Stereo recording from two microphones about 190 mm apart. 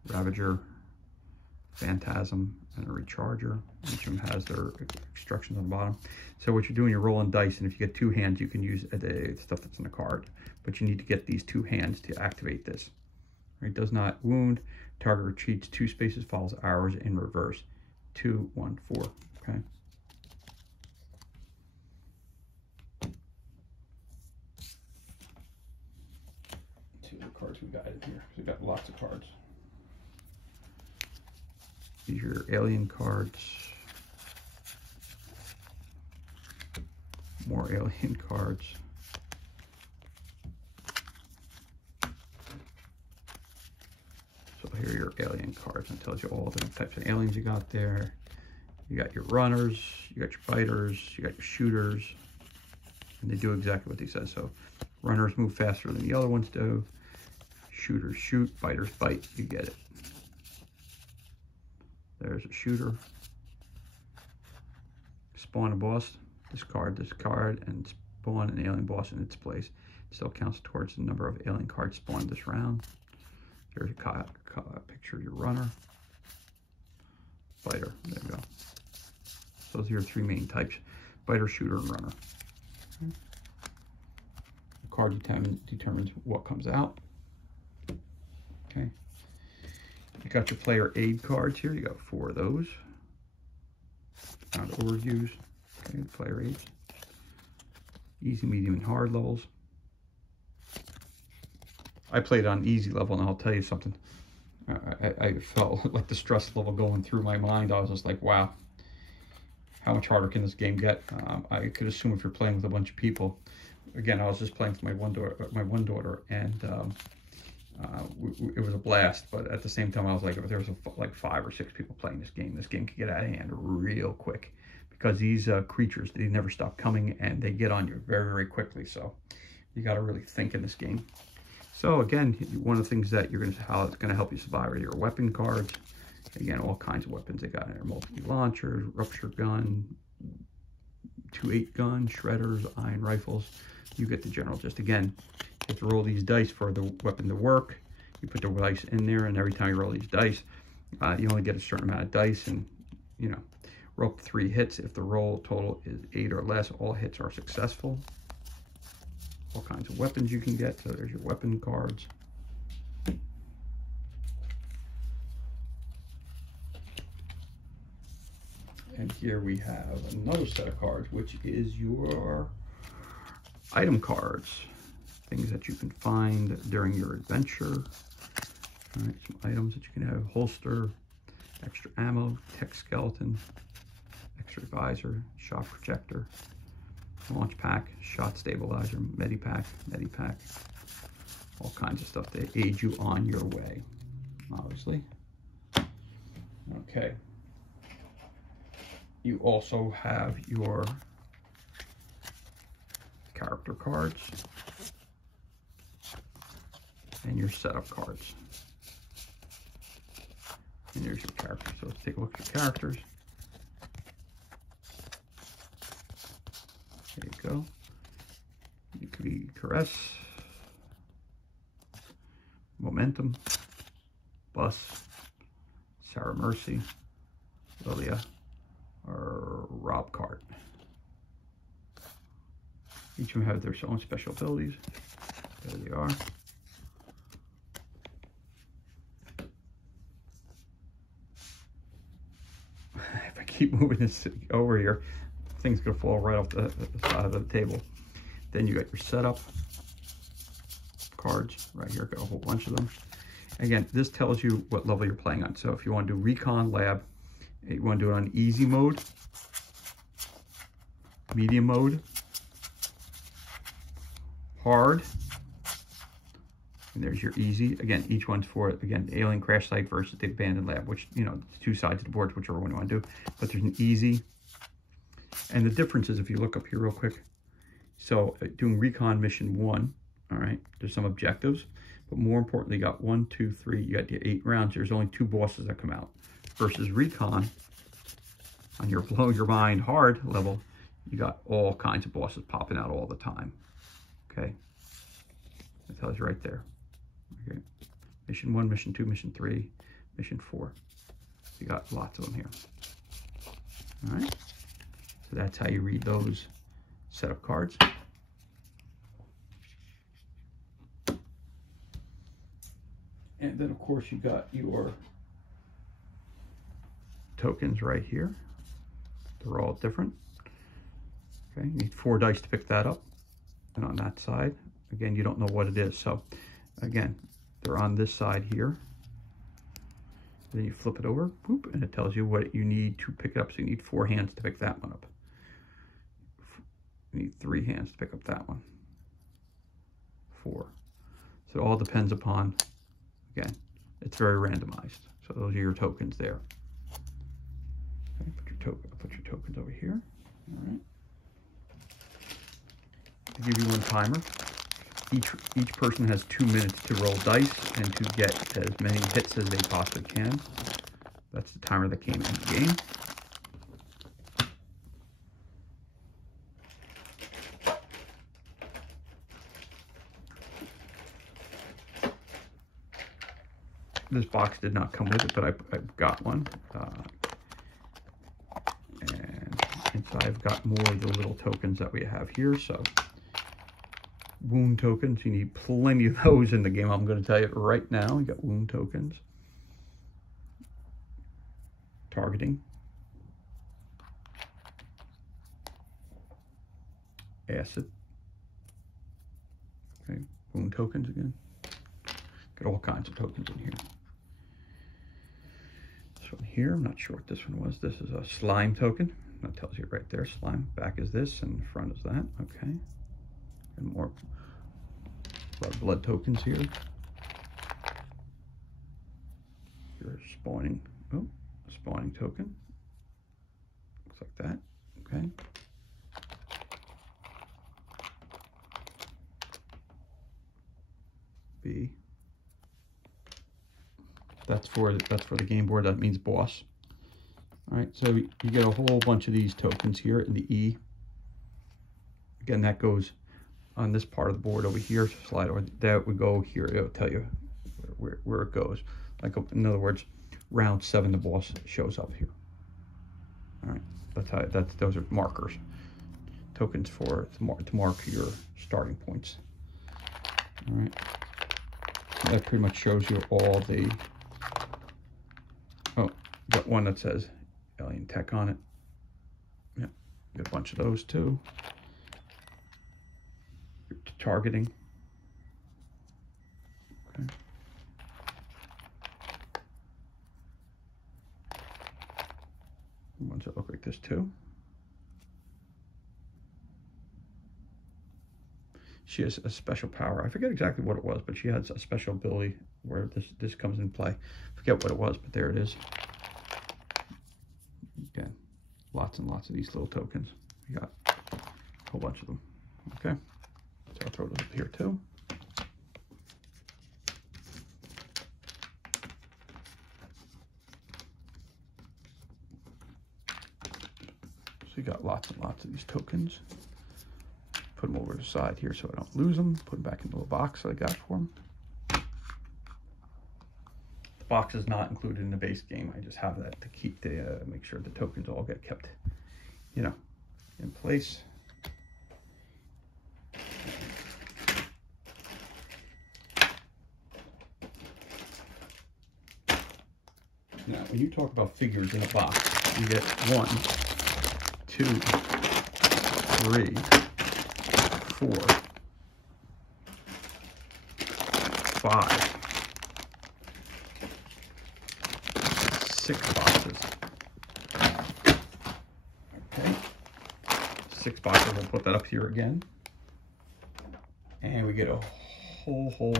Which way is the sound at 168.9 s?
20° left (ahead or behind).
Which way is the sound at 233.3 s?
10° left (ahead or behind).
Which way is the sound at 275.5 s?
10° left (ahead or behind).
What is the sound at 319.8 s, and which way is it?
Speech, 10° left (ahead or behind).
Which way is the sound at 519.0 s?
Centre (ahead or behind).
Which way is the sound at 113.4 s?
15° left (ahead or behind).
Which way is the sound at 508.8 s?
Centre (ahead or behind).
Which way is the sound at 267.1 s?
15° left (ahead or behind).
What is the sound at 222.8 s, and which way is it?
Speech, 10° left (ahead or behind).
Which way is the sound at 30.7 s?
Centre (ahead or behind).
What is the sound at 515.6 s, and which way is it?
Speech, 10° right (ahead or behind).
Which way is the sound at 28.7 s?
45° left (ahead or behind).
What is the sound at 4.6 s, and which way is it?
Speech, centre (ahead or behind).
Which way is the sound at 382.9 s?
Centre (ahead or behind).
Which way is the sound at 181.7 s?
15° left (ahead or behind).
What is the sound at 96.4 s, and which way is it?
Shuffling cards, centre (ahead or behind).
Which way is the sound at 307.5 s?
Centre (ahead or behind).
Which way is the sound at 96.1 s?
15° left (ahead or behind).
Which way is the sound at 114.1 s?
15° left (ahead or behind).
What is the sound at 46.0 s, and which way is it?
Speech, 20° left (ahead or behind).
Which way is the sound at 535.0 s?
50° left (ahead or behind).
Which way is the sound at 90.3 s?
15° left (ahead or behind).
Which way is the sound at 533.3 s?
50° left (ahead or behind).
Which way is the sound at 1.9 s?
15° left (ahead or behind).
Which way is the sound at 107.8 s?
25° left (ahead or behind).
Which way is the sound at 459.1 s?
35° right (ahead or behind).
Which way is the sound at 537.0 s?
50° left (ahead or behind).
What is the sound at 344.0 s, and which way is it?
Speech, 15° left (ahead or behind).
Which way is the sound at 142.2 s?
45° right (ahead or behind).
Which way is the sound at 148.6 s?
15° left (ahead or behind).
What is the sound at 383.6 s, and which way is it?
Crumpling, centre (ahead or behind).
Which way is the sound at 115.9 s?
15° left (ahead or behind).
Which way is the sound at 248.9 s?
15° left (ahead or behind).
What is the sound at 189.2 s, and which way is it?
Speech, 15° left (ahead or behind).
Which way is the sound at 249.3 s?
Centre (ahead or behind).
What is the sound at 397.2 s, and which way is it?
Computer keyboard, 10° left (ahead or behind).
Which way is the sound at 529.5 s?
5° left (ahead or behind).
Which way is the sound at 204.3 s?
Centre (ahead or behind).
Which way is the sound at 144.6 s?
15° left (ahead or behind).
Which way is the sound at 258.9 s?
Centre (ahead or behind).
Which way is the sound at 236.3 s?
Centre (ahead or behind).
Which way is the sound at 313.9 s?
45° left (ahead or behind).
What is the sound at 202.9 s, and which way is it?
Pig, centre (ahead or behind).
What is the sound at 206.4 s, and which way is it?
Horse, 20° right (ahead or behind).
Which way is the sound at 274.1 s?
Centre (ahead or behind).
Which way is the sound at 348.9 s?
10° left (ahead or behind).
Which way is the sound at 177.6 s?
Centre (ahead or behind).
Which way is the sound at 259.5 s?
Centre (ahead or behind).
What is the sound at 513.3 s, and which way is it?
Computer keyboard, 20° right (ahead or behind).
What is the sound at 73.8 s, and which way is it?
Speech, 15° left (ahead or behind).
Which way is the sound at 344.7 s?
5° left (ahead or behind).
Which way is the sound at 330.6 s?
10° left (ahead or behind).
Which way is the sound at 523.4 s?
Centre (ahead or behind).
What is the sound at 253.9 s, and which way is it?
Speech, 15° left (ahead or behind).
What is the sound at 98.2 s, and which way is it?
Speech, 15° left (ahead or behind).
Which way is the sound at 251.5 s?
Centre (ahead or behind).